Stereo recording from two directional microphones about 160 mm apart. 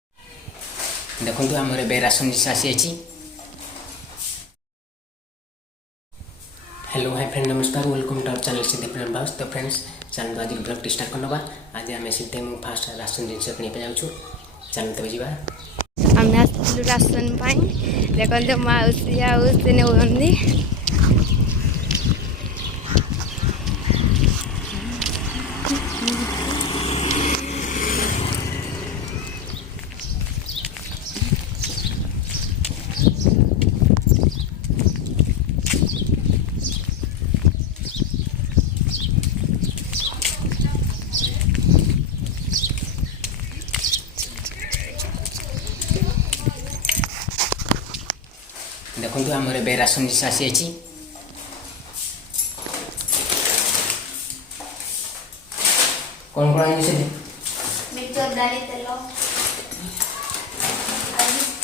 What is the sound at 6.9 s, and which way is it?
A man's voice, 10° left (ahead or behind).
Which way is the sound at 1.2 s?
5° left (ahead or behind).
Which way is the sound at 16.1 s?
Centre (ahead or behind).